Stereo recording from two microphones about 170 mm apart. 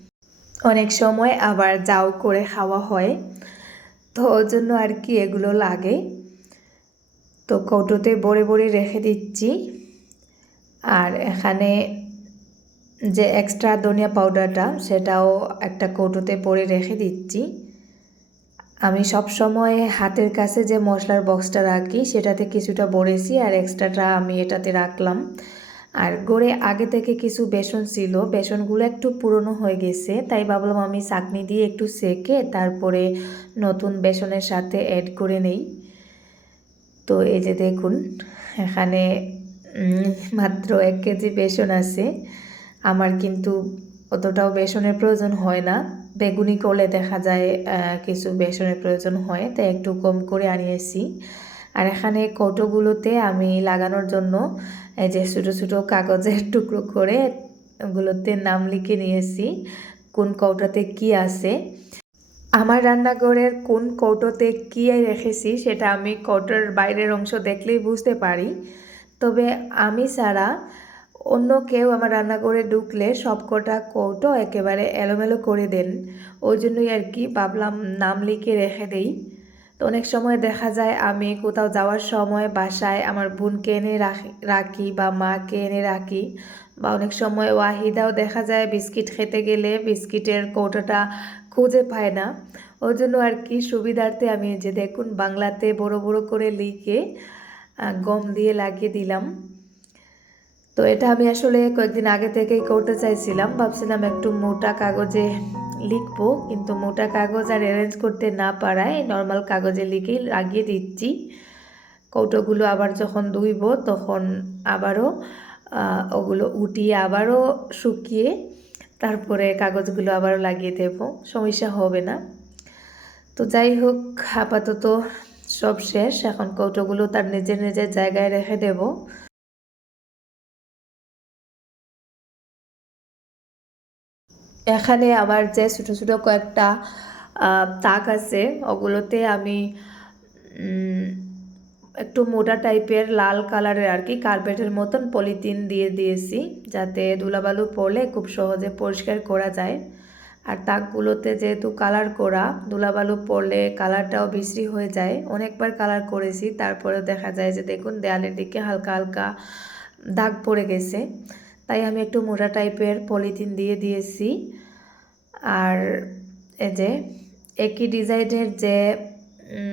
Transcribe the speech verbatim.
অনেক সময় আবার জাউ করে খাওয়া হয়, তো ওই জন্য আর কি এগুলো লাগে। তো কৌটোতে ভরে ভরে রেখে দিচ্ছি। আর এখানে যে এক্সট্রা ধনিয়া পাউডারটা সেটাও একটা কৌটোতে ভরে রেখে দিচ্ছি। আমি সব সময় হাতের কাছে যে মশলার বক্সটা রাখি সেটাতে কিছুটা ভরেছি আর এক্সট্রাটা আমি এটাতে রাখলাম। আর গড়ে আগে থেকে কিছু বেসন ছিল, বেসনগুলো একটু পুরনো হয়ে গেছে, তাই ভাবলাম আমি চাকনি দিয়ে একটু সেকে তারপরে নতুন বেসনের সাথে অ্যাড করে নেই। তো এই যে দেখুন এখানে মাত্র এক কেজি বেসন আছে। আমার কিন্তু অতটাও বেসনের প্রয়োজন হয় না, বেগুনি করলে দেখা যায় কিছু বেসনের প্রয়োজন হয়, তাই একটু কম করে আনিয়েছি। আর এখানে কৌটোগুলোতে আমি লাগানোর জন্য এই যে ছোটো ছোটো কাগজের টুকরো করে ওগুলোতে নাম লিখে নিয়েছি কোন কৌটোতে কি আছে। আমার রান্নাঘরের কোন কৌটোতে কী রেখেছি সেটা আমি কৌটোর বাইরের অংশ দেখলেই বুঝতে পারি, তবে আমি ছাড়া অন্য কেউ আমার রান্নাঘরে ঢুকলে সবকটা কৌটো একেবারে এলোমেলো করে দেন। ওই জন্যই আর কি ভাবলাম নাম লিখে রেখে দেই। তো অনেক সময় দেখা যায় আমি কোথাও যাওয়ার সময় বাসায় আমার বোনকে এনে রাখি রাখি বা মাকে এনে রাখি, বা অনেক সময় ওয়াহিদাও দেখা যায় বিস্কিট খেতে গেলে বিস্কিটের কৌটোটা খুঁজে পায় না। ওই জন্য আর কি সুবিধার্থে আমি যে দেখুন বাংলাতে বড় বড় করে লিখে গম দিয়ে লাগিয়ে দিলাম। তো এটা আমি আসলে কয়েকদিন আগে থেকেই করতে চাইছিলাম, ভাবছিলাম একটু মোটা কাগজে লিখবো, কিন্তু মোটা কাগজ আর অ্যারেঞ্জ করতে না পারায় নর্মাল কাগজে লিখেই লাগিয়ে দিচ্ছি। কৌটোগুলো আবার যখন ধুইব তখন আবারও ওগুলো উঠিয়ে আবারও শুকিয়ে তারপরে কাগজগুলো আবারও লাগিয়ে দেব, সমস্যা হবে না। তো যাই হোক আপাতত সব শেষ, এখন কৌটোগুলো তার নিজের নিজের জায়গায় রেখে দেব। এখানে আমার যে ছোটো ছোটো কয়েকটা তাক আছে ওগুলোতে আমি একটু মোটা টাইপের লাল কালারের আর কি কার্পেটের মতন পলিথিন দিয়ে দিয়েছি, যাতে ধুলাবালু পড়লে খুব সহজে পরিষ্কার করা যায়। আর তাকগুলোতে যেহেতু কালার করা, ধুলাবালু পড়লে কালারটাও বিশ্রী হয়ে যায়। অনেকবার কালার করেছি, তারপরে দেখা যায় যে দেখুন দেয়ালের দিকে হালকা হালকা দাগ পড়ে গেছে, তাই আমি একটু মোটা টাইপের পলিথিন দিয়ে দিয়েছি। আর এই যে একই ডিজাইনের যে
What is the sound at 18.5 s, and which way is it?
A woman's voice, 25° right (ahead or behind).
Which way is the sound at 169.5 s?
Centre (ahead or behind).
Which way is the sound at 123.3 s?
15° right (ahead or behind).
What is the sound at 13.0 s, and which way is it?
A woman's voice, 20° right (ahead or behind).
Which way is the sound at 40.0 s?
15° right (ahead or behind).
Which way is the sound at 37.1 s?
15° right (ahead or behind).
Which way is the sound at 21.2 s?
25° right (ahead or behind).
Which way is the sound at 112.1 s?
5° right (ahead or behind).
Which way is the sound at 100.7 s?
15° right (ahead or behind).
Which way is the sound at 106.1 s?
10° right (ahead or behind).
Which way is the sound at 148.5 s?
10° right (ahead or behind).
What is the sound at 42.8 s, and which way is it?
Speech, 20° right (ahead or behind).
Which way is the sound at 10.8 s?
20° right (ahead or behind).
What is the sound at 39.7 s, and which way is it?
Speech, centre (ahead or behind).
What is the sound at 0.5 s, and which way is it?
A woman's voice, 20° right (ahead or behind).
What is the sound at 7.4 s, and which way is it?
A woman's voice, 15° right (ahead or behind).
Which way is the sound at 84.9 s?
15° right (ahead or behind).